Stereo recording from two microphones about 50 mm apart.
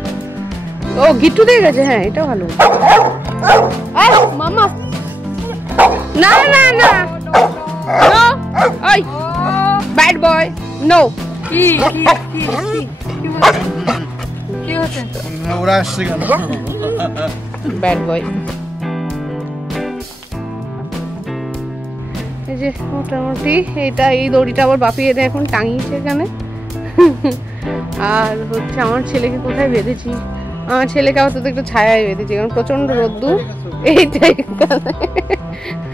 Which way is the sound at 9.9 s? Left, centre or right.
Centre.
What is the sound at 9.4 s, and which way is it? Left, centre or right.
Music, left.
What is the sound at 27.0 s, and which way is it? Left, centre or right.
Music, centre.